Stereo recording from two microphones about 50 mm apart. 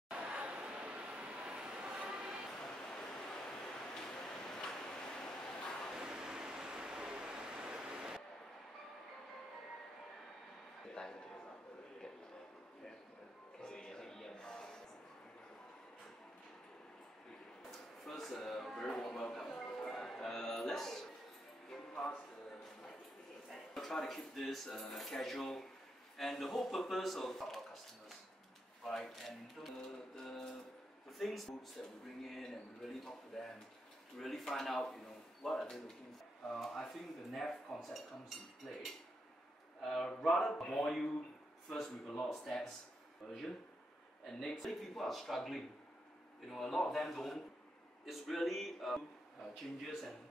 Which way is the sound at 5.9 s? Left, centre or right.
Centre.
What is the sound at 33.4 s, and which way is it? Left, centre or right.
Speech, centre.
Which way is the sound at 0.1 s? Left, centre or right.
Right.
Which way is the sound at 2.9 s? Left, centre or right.
Centre.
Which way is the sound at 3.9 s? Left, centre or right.
Centre.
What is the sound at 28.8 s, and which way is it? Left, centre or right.
Speech, centre.